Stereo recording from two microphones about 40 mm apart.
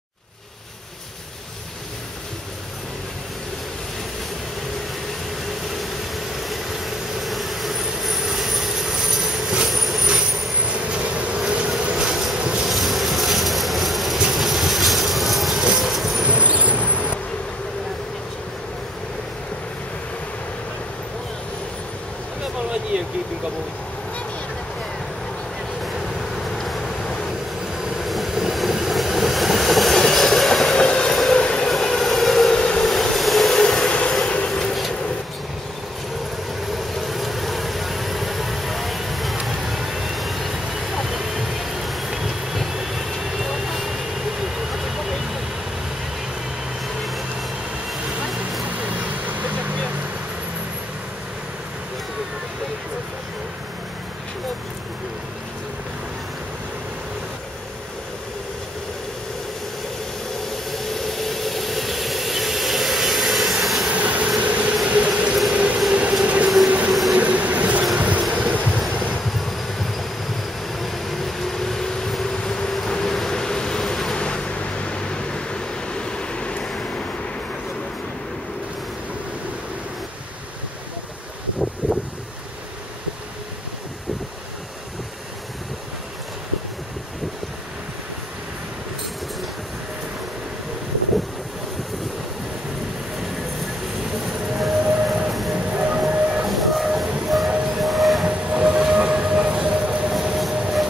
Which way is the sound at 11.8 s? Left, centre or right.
Right.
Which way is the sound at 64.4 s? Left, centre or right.
Right.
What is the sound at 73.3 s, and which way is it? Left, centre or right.
Vehicle, centre.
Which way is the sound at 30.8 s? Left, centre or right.
Centre.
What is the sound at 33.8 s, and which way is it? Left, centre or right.
Vehicle, left.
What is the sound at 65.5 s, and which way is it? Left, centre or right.
Train, right.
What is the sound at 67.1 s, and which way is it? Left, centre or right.
Train, right.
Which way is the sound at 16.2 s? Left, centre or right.
Right.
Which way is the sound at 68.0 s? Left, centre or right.
Right.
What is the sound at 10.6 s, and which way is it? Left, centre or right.
Train, right.